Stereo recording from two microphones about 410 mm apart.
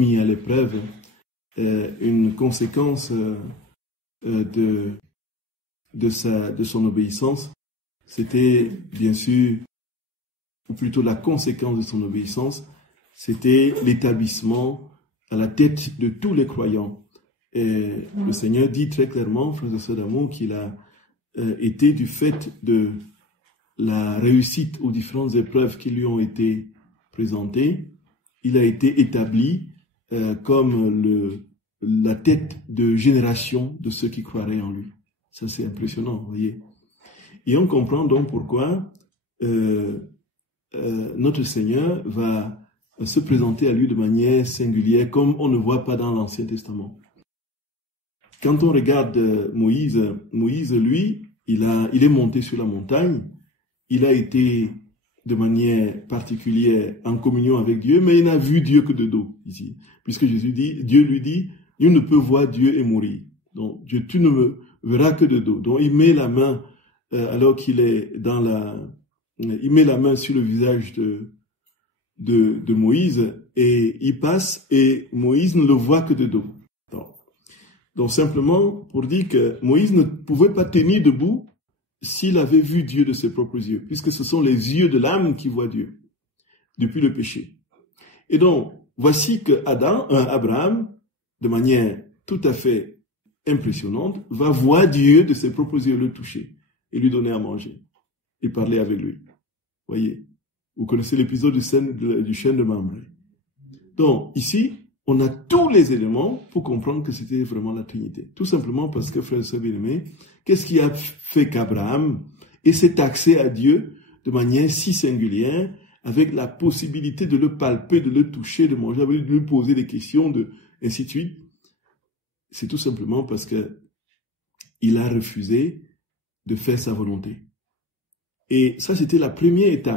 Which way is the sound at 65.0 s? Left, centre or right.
Centre.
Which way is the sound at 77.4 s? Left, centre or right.
Centre.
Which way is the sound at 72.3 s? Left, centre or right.
Centre.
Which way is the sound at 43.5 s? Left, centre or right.
Centre.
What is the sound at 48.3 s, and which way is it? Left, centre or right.
A man's voice, centre.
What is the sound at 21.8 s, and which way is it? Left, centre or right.
Speech, centre.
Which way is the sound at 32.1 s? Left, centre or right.
Centre.